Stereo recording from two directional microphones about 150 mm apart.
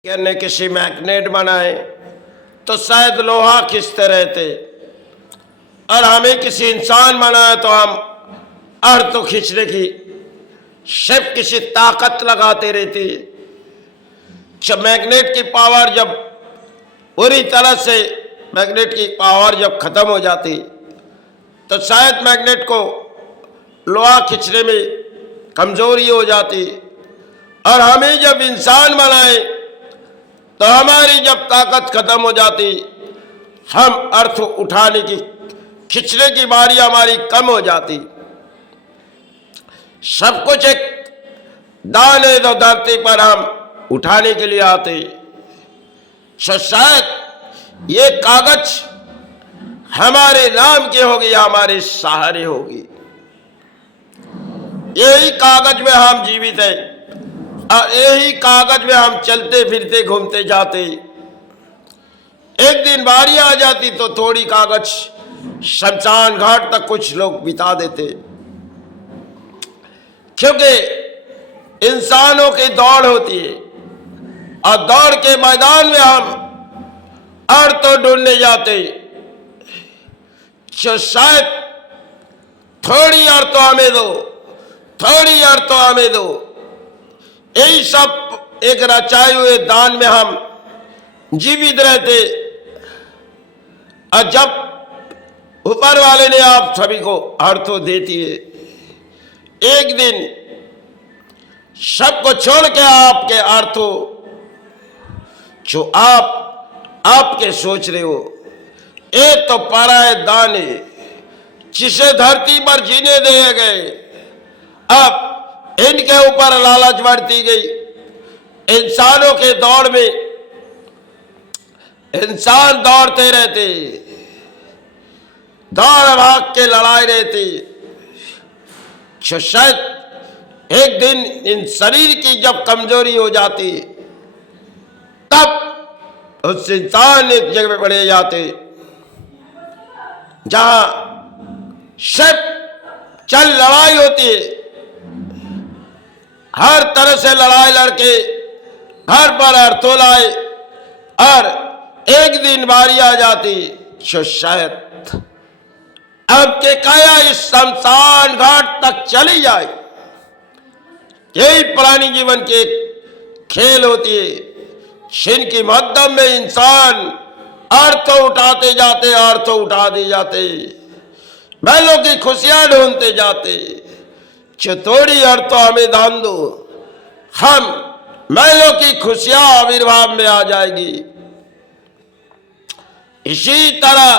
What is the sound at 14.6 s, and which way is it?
A man's voice, 25° left (ahead or behind).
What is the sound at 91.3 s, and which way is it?
A man's voice, 20° left (ahead or behind).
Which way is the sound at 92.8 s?
25° left (ahead or behind).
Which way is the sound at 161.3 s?
30° left (ahead or behind).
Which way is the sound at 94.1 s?
25° left (ahead or behind).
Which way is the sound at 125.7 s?
20° left (ahead or behind).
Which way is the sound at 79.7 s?
20° left (ahead or behind).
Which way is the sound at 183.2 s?
15° left (ahead or behind).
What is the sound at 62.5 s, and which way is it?
A man's voice, 20° left (ahead or behind).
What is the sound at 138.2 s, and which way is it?
A man's voice, 20° left (ahead or behind).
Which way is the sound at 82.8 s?
20° left (ahead or behind).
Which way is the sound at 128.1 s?
25° left (ahead or behind).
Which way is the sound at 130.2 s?
20° left (ahead or behind).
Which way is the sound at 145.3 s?
20° left (ahead or behind).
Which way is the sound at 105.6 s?
25° left (ahead or behind).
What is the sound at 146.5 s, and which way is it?
A man's voice, 20° left (ahead or behind).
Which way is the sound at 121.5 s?
25° left (ahead or behind).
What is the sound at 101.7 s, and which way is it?
A man's voice, 25° left (ahead or behind).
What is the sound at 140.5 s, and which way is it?
A man's voice, 25° left (ahead or behind).